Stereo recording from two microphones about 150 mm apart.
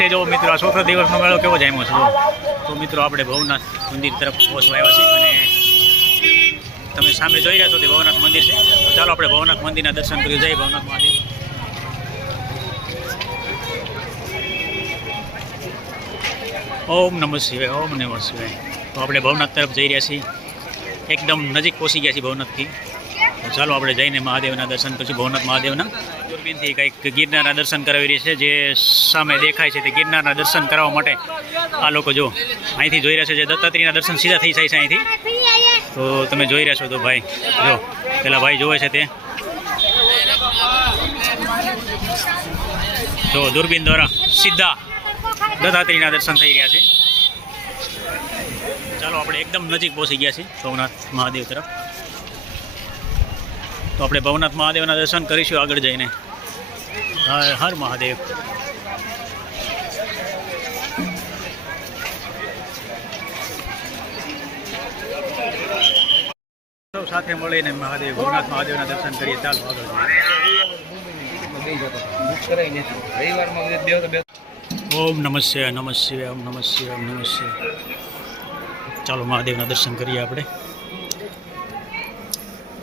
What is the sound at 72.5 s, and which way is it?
Speech, 85° left.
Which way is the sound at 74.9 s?
5° right (ahead or behind).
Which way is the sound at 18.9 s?
Centre (ahead or behind).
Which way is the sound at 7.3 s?
Centre (ahead or behind).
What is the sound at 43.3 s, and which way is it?
Speech, centre (ahead or behind).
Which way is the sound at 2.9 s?
Centre (ahead or behind).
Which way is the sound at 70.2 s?
90° left.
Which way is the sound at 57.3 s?
5° right (ahead or behind).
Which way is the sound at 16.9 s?
Centre (ahead or behind).